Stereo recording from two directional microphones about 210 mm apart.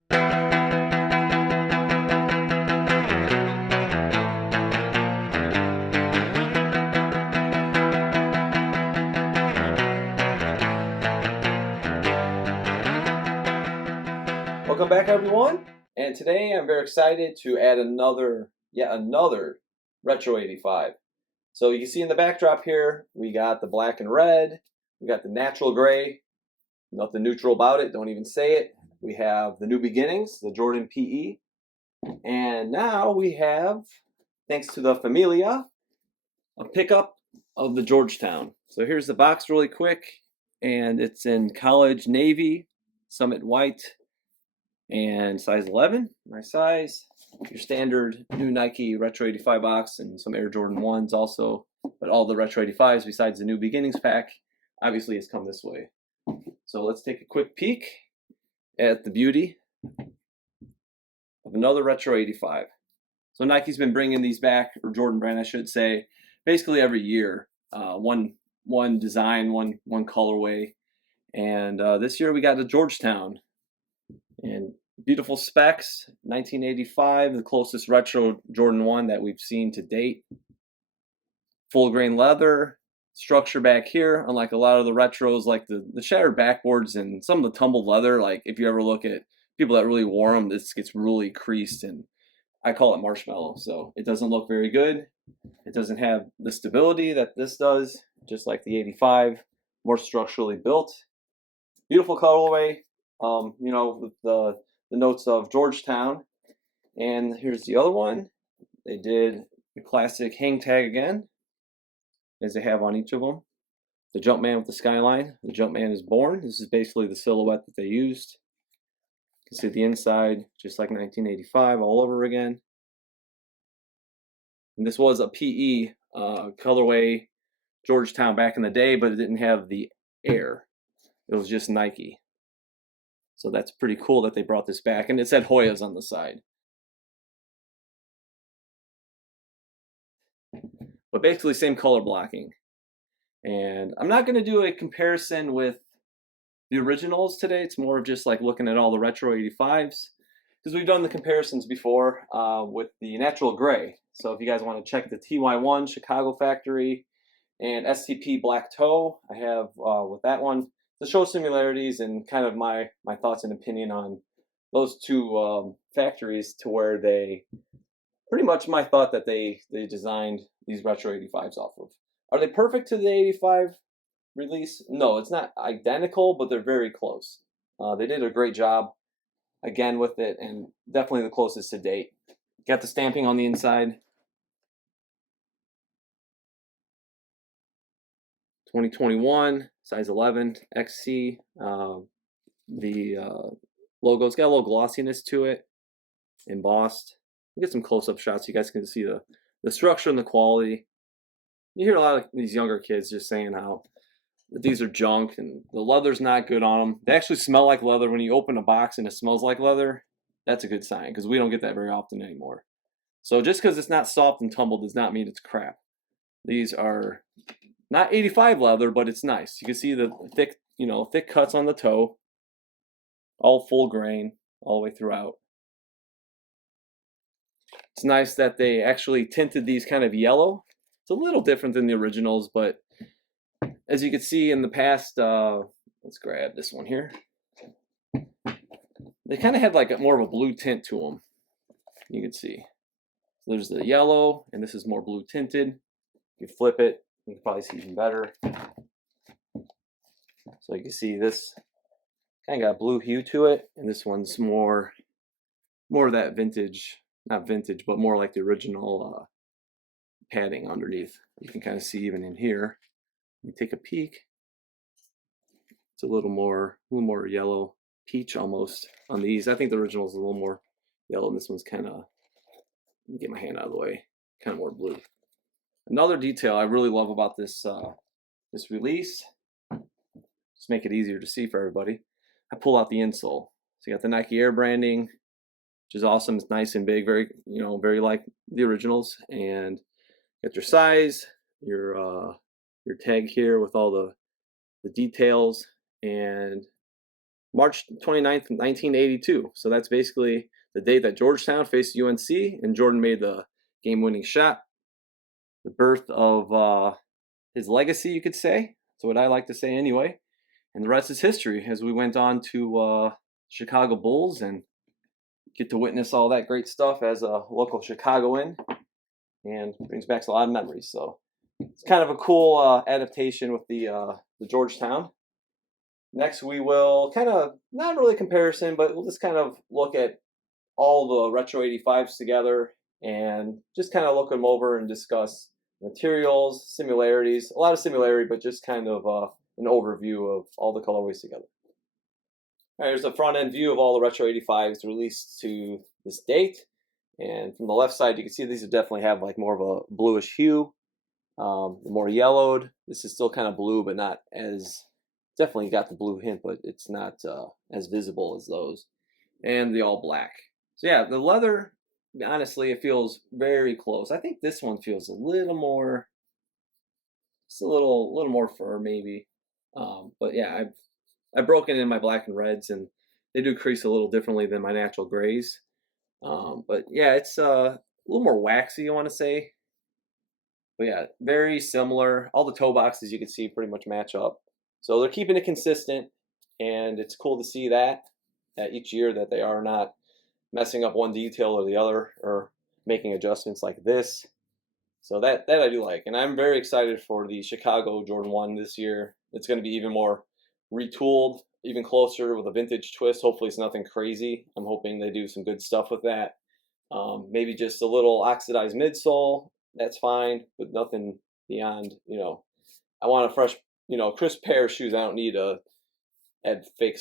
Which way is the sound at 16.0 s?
25° right (ahead or behind).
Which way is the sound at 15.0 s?
Centre (ahead or behind).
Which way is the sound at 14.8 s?
20° right (ahead or behind).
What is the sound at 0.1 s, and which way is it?
Music, centre (ahead or behind).